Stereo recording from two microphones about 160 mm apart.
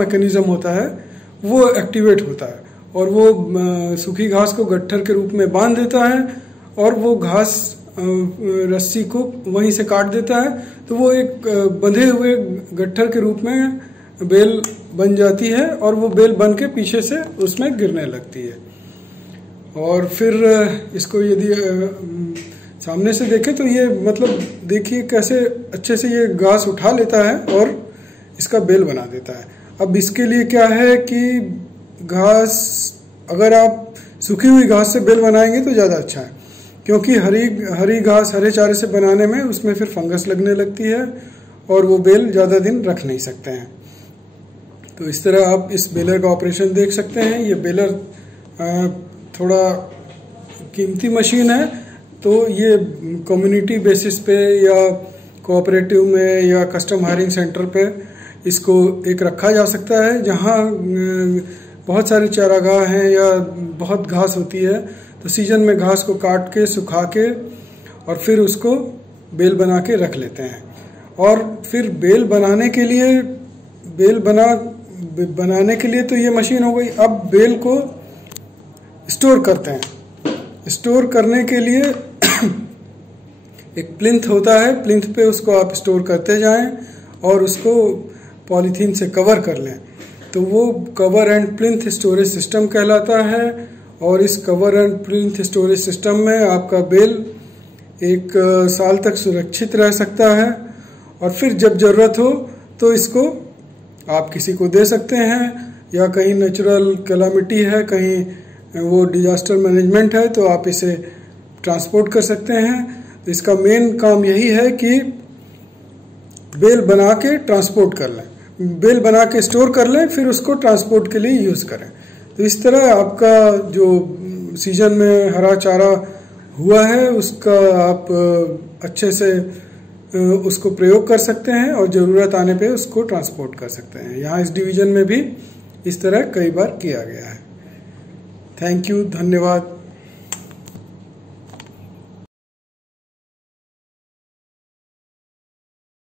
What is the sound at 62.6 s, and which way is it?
A man's voice, 10° right (ahead or behind).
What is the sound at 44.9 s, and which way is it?
A man's voice, 15° right (ahead or behind).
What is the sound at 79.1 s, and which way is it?
A man's voice, 15° right (ahead or behind).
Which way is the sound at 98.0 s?
15° right (ahead or behind).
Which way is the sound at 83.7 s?
15° right (ahead or behind).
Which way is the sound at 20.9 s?
5° right (ahead or behind).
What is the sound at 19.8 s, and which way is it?
Speech, 5° right (ahead or behind).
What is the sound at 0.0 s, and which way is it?
Speech, 10° right (ahead or behind).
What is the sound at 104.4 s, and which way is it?
Speech, 20° right (ahead or behind).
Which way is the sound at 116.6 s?
15° right (ahead or behind).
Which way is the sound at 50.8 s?
10° right (ahead or behind).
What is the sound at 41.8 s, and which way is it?
A man's voice, 20° right (ahead or behind).